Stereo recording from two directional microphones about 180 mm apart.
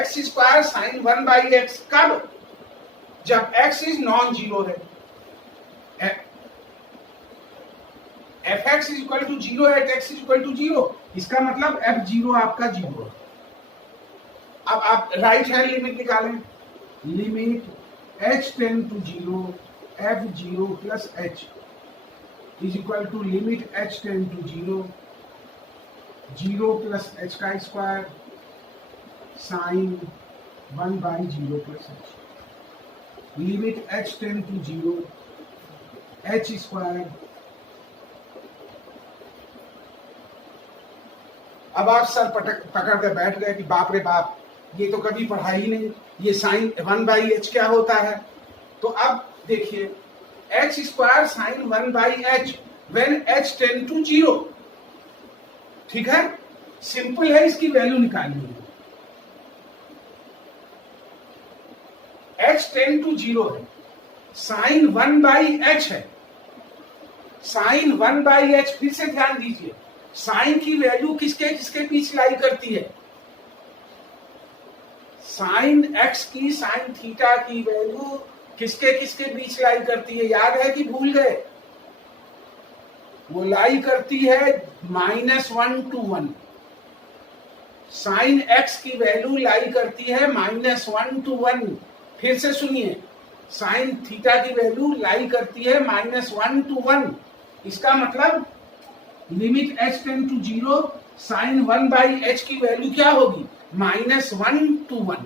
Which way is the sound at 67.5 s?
20° left (ahead or behind).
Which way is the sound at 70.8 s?
15° left (ahead or behind).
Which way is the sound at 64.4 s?
20° left (ahead or behind).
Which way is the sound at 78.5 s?
15° left (ahead or behind).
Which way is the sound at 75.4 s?
20° left (ahead or behind).